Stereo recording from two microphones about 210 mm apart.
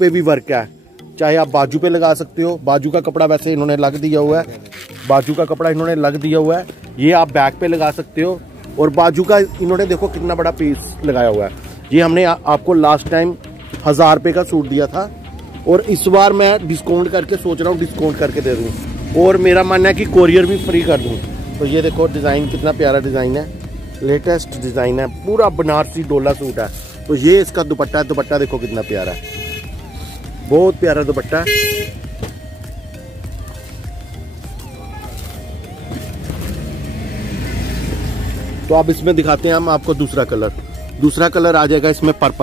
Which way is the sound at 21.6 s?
25° right (ahead or behind).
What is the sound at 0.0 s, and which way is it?
Speech, 15° right (ahead or behind).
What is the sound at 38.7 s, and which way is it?
Speech, 20° right (ahead or behind).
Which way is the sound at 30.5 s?
15° right (ahead or behind).